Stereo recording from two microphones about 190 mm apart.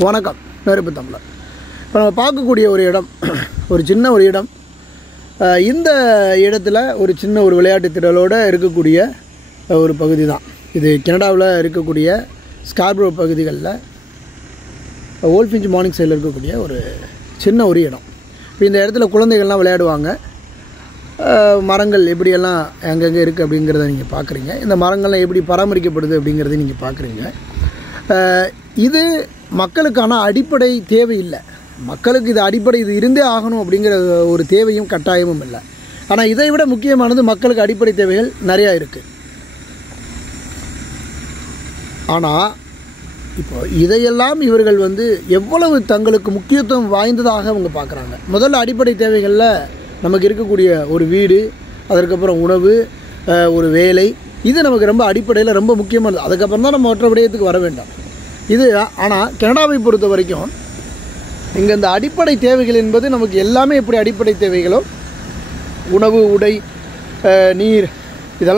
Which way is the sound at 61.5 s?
5° right (ahead or behind).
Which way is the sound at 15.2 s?
30° left (ahead or behind).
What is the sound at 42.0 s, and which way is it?
Speech, 25° left (ahead or behind).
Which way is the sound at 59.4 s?
10° left (ahead or behind).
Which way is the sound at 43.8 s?
25° left (ahead or behind).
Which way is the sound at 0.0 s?
15° left (ahead or behind).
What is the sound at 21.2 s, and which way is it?
A man's voice, 15° left (ahead or behind).